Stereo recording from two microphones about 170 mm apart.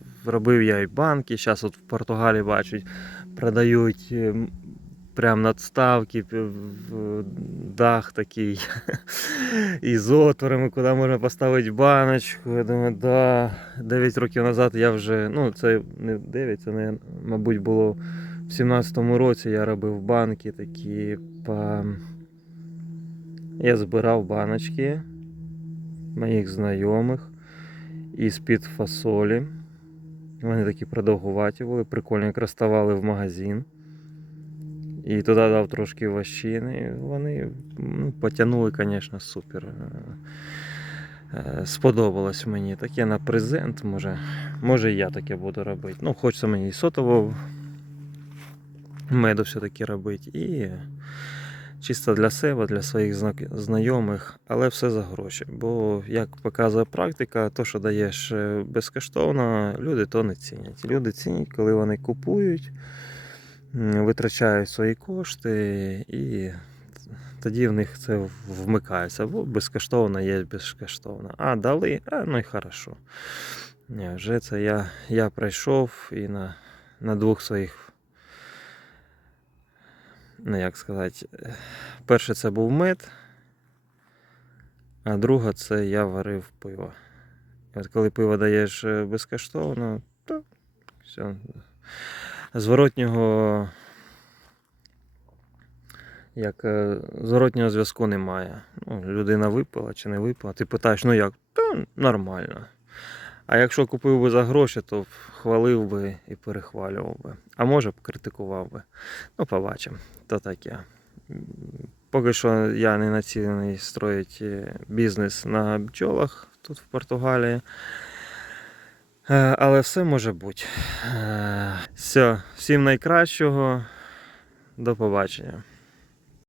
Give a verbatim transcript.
робив я і банки, зараз от в Португалії бачать, продають прям надставки, дах такий із отворами, куди можна поставити баночку. Я думаю, да, дев'ять років назад я вже, ну це не дев'ять, це, не, мабуть, було в сімнадцятому році я робив банки такі, по... я збирав баночки моїх знайомих із-під фасолі. Вони такі продовгуваті були, прикольно, якраз ставали в магазин. І туди дав трошки вощини. Вони ну, потягнули, звісно, супер. Сподобалось мені. Таке на презент, може, може і я таке буду робити. Ну, хочеться мені і сотового меду все-таки робити. І чисто для себе, для своїх знайомих, але все за гроші. Бо, як показує практика, то, що даєш безкоштовно, люди то не цінять. Люди цінять, коли вони купують, витрачають свої кошти, і тоді в них це вмикається. Бо безкоштовно є безкоштовно. А дали, а ну і хорошо. Ні, вже це я, я пройшов і на, на двох своїх, ну як сказати, перше це був мед, а друга це я варив пиво. І от коли пиво даєш безкоштовно, то все. Зворотнього, як зворотнього зв'язку немає. Ну, людина випила чи не випила, ти питаєш, ну як? Та нормально. А якщо купив би за гроші, то хвалив би і перехвалював би. А може б критикував би. Ну, побачимо. То таке. Поки що я не націлений строїти бізнес на бджолах тут в Португалії. Але все може бути. Все, всім найкращого. До побачення.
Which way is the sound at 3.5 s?
5° left (ahead or behind).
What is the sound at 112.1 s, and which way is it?
Speech, centre (ahead or behind).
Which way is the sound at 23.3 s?
10° right (ahead or behind).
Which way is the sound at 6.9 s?
15° right (ahead or behind).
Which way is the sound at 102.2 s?
Centre (ahead or behind).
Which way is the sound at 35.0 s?
10° right (ahead or behind).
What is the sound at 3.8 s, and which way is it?
Speech, 25° left (ahead or behind).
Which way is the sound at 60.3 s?
15° left (ahead or behind).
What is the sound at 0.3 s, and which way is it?
Speech, 10° left (ahead or behind).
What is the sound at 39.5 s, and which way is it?
Speech, 5° right (ahead or behind).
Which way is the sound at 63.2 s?
25° left (ahead or behind).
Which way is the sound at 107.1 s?
5° right (ahead or behind).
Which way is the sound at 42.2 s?
5° left (ahead or behind).